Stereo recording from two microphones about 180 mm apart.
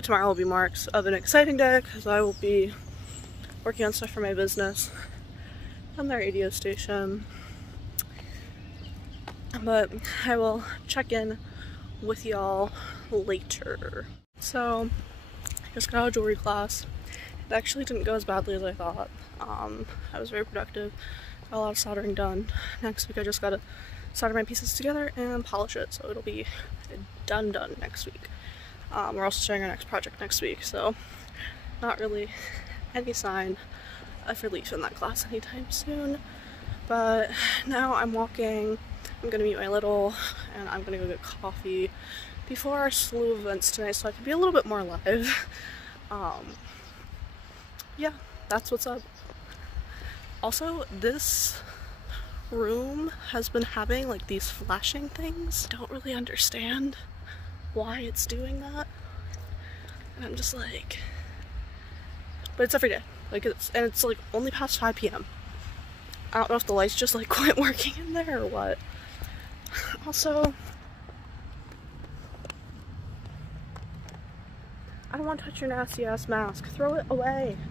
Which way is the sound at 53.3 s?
5° left (ahead or behind).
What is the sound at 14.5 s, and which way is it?
Speech, 5° right (ahead or behind).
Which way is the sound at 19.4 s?
5° left (ahead or behind).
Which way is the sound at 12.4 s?
10° left (ahead or behind).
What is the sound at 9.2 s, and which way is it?
Speech, 5° right (ahead or behind).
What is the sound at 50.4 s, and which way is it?
Speech, 5° left (ahead or behind).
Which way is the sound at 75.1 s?
10° right (ahead or behind).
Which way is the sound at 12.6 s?
5° right (ahead or behind).